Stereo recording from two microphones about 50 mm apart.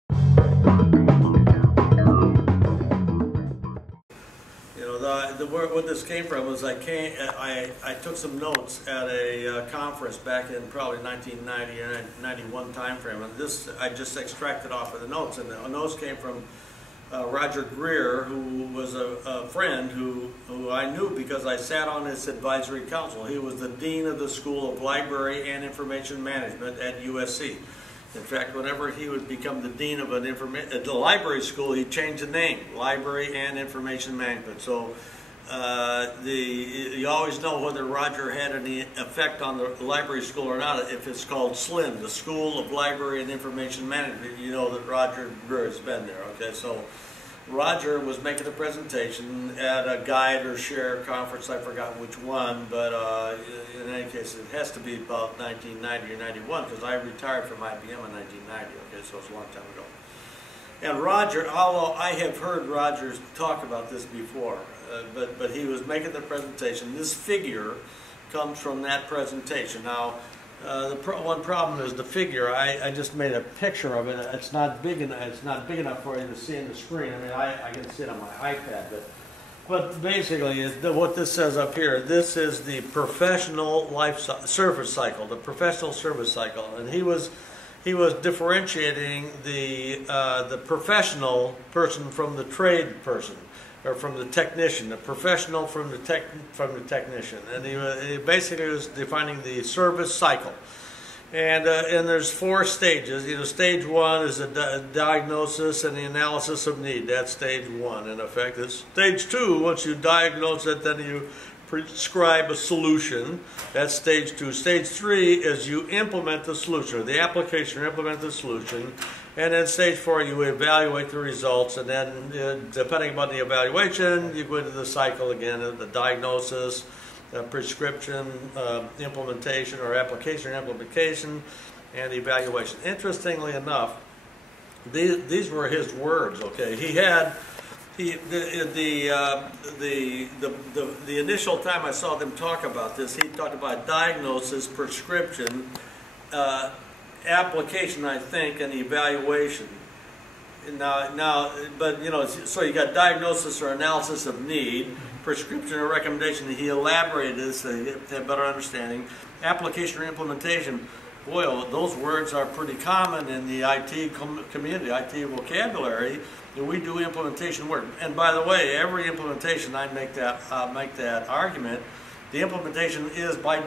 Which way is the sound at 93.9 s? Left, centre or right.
Centre.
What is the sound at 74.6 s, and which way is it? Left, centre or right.
Speech, centre.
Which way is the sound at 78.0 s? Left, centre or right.
Centre.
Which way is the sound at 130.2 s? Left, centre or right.
Centre.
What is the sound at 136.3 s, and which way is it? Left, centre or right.
A man's voice, centre.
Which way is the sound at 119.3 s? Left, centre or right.
Centre.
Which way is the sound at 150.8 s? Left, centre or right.
Centre.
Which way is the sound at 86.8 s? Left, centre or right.
Centre.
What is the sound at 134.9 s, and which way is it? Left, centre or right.
A man's voice, centre.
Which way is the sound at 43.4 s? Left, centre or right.
Centre.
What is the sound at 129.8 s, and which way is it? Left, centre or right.
A man's voice, left.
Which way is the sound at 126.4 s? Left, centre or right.
Centre.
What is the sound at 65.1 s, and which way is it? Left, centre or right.
A man's voice, centre.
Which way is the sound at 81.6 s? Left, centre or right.
Left.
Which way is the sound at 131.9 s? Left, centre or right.
Left.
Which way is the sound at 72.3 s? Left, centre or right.
Left.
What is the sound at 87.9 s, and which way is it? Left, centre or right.
Mantra, centre.